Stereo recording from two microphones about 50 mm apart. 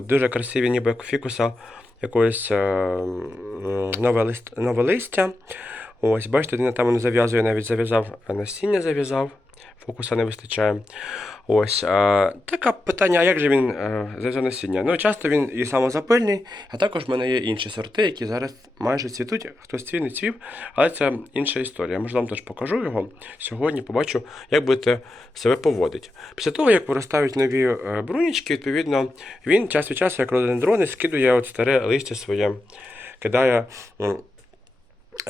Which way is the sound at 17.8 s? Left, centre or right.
Right.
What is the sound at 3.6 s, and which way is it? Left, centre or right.
Speech, right.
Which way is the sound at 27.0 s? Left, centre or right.
Right.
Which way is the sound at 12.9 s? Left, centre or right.
Right.